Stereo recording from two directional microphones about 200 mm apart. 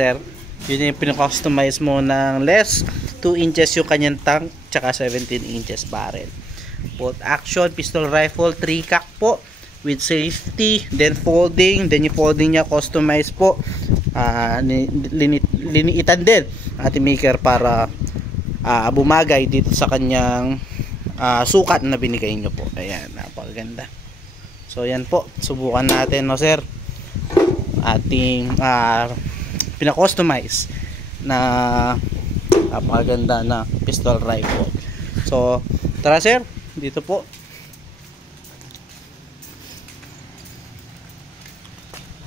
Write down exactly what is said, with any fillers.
Yun yung pinakustomize mo ng less two inches yung kanyang tank tsaka seventeen inches barrel. Bolt action pistol rifle three cock po with safety, then folding, then yung folding niya customized po, uh, linit, liniitan din ating maker para uh, bumagay dito sa kanyang uh, sukat na binigay nyo po. Ayan, napakaganda. So yan po, subukan natin, no sir, ating uh, pinakustomize na napakaganda na pistol rifle. So tara sir, dito po.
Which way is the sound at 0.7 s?
5° left (ahead or behind).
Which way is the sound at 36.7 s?
15° left (ahead or behind).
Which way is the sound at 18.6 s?
15° left (ahead or behind).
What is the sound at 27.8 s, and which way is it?
Speech, 25° left (ahead or behind).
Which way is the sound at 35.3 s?
5° left (ahead or behind).